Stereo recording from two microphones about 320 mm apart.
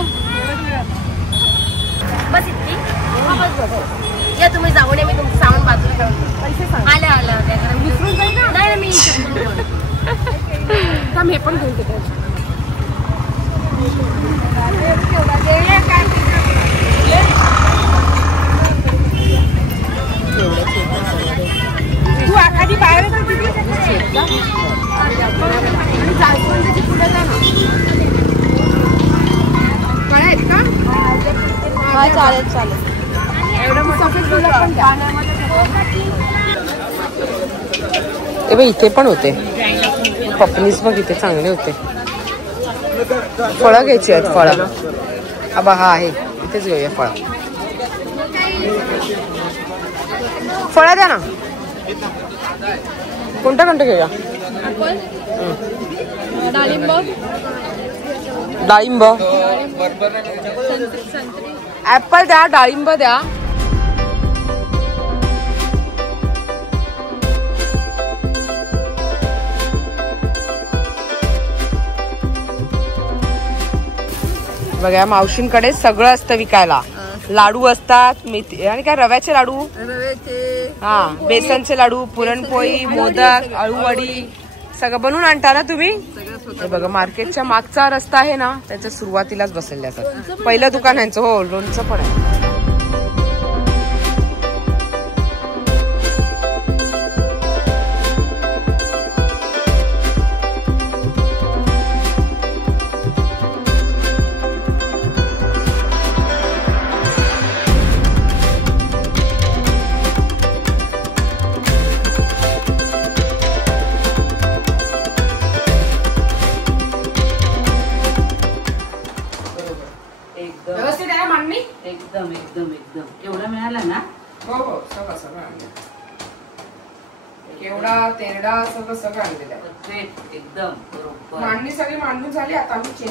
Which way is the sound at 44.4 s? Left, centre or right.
Centre.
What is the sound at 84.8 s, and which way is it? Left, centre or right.
Speech, centre.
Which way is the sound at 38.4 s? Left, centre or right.
Centre.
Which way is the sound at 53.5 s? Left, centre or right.
Centre.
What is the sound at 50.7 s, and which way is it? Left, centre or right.
Speech, centre.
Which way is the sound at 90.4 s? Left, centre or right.
Centre.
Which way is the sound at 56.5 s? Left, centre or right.
Centre.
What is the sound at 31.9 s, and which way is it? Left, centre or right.
Music, centre.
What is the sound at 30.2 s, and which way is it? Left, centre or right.
Music, left.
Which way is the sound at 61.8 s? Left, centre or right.
Centre.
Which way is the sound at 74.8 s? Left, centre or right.
Centre.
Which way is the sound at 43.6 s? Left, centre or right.
Centre.